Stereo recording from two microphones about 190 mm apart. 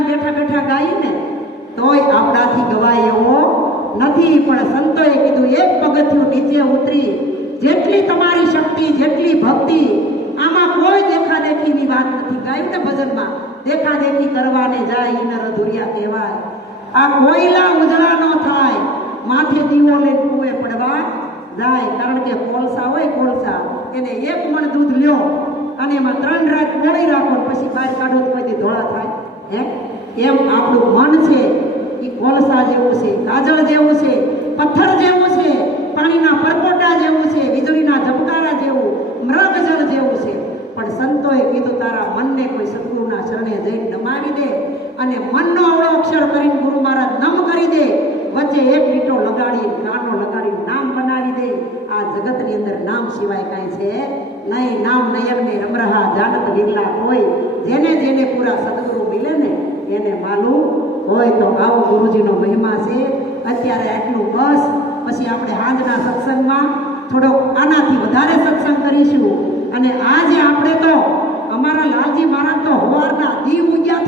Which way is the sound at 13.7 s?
60° left (ahead or behind).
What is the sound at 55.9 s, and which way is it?
A man's voice, 65° left (ahead or behind).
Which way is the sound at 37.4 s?
60° left (ahead or behind).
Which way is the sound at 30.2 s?
65° left (ahead or behind).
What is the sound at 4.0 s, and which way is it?
A man's voice, 60° left (ahead or behind).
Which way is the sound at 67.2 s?
65° left (ahead or behind).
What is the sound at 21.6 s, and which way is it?
A man's voice, 60° left (ahead or behind).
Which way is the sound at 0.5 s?
65° left (ahead or behind).